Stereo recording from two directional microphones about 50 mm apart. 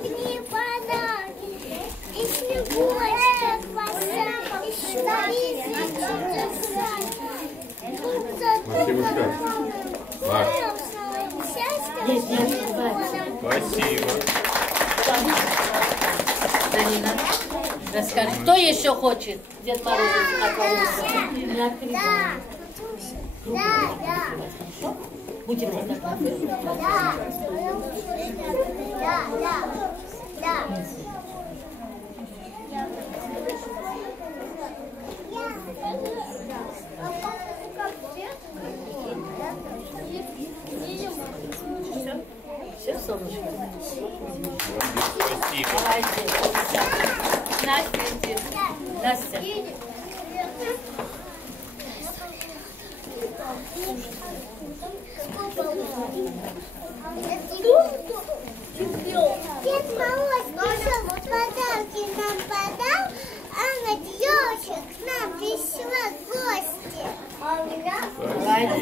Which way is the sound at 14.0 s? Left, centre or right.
Right.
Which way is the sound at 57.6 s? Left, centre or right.
Left.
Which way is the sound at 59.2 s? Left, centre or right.
Left.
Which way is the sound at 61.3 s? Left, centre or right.
Centre.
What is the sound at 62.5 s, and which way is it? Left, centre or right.
Children playing, centre.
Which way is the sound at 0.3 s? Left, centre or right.
Centre.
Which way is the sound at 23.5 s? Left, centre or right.
Left.